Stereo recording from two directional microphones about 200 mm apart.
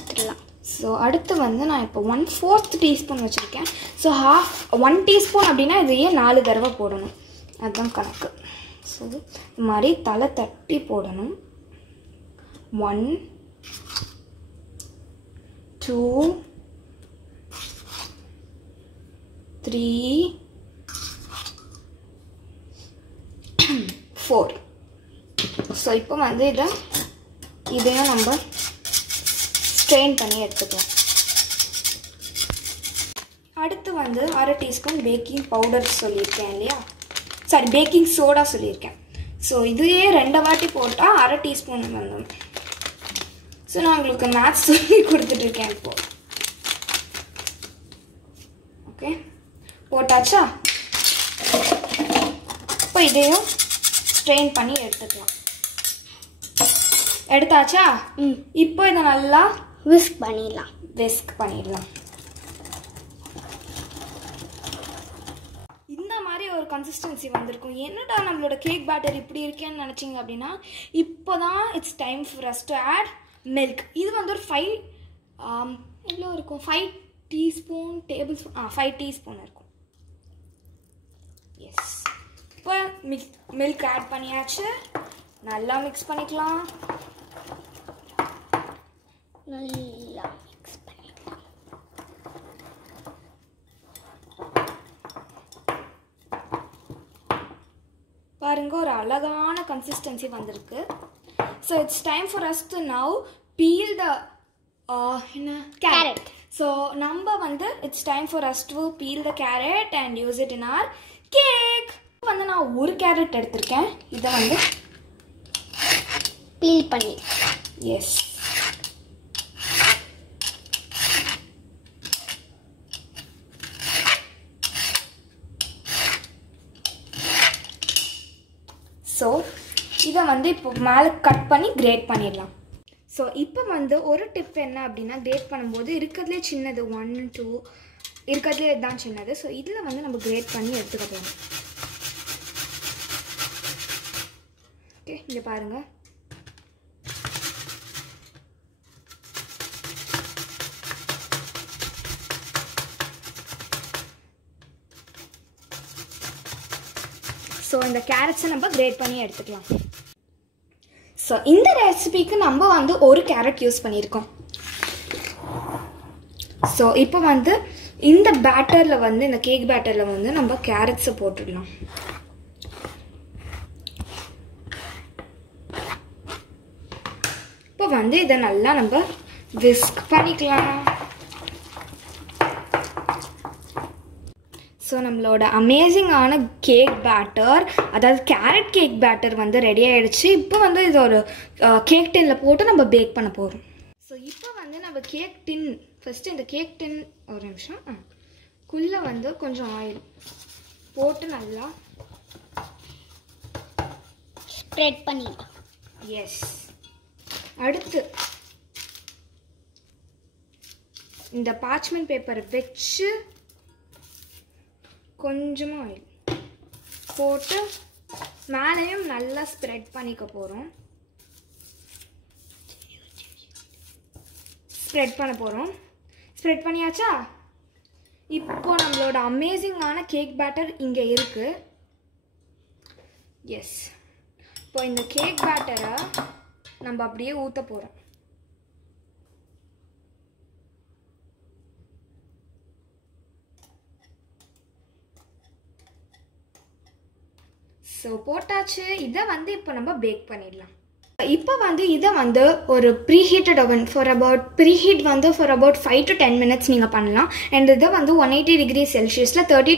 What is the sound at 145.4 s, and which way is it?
A woman's voice, 40° right (ahead or behind).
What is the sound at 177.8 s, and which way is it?
A woman's voice, 50° right (ahead or behind).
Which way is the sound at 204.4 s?
30° left (ahead or behind).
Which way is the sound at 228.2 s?
45° right (ahead or behind).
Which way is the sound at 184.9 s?
45° right (ahead or behind).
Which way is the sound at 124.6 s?
5° left (ahead or behind).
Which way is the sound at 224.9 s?
50° right (ahead or behind).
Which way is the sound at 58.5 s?
30° right (ahead or behind).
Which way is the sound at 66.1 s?
35° right (ahead or behind).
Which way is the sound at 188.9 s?
45° right (ahead or behind).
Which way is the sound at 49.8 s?
35° right (ahead or behind).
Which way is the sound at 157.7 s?
45° right (ahead or behind).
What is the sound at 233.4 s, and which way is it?
Speech, 45° right (ahead or behind).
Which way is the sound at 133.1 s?
45° right (ahead or behind).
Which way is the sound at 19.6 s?
25° right (ahead or behind).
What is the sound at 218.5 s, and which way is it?
Speech, 50° right (ahead or behind).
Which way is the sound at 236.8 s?
50° right (ahead or behind).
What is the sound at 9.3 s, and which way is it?
A woman's voice, 20° right (ahead or behind).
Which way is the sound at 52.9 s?
30° right (ahead or behind).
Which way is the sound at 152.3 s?
Centre (ahead or behind).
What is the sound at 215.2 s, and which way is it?
Speech, 50° right (ahead or behind).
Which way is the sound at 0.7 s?
25° right (ahead or behind).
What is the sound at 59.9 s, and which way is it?
A woman's voice, 5° left (ahead or behind).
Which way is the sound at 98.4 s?
30° right (ahead or behind).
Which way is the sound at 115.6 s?
5° left (ahead or behind).